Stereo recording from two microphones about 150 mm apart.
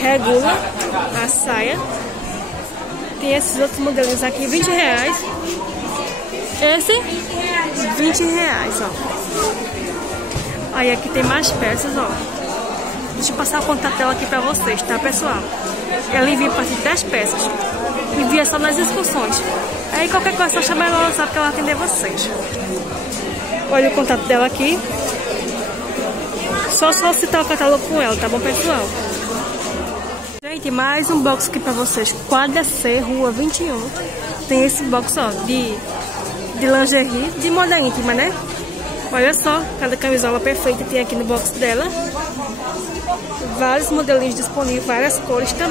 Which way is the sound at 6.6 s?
30° right (ahead or behind).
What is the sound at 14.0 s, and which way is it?
A woman's voice, 5° right (ahead or behind).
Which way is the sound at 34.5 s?
10° right (ahead or behind).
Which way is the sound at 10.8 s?
10° right (ahead or behind).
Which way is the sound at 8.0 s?
25° right (ahead or behind).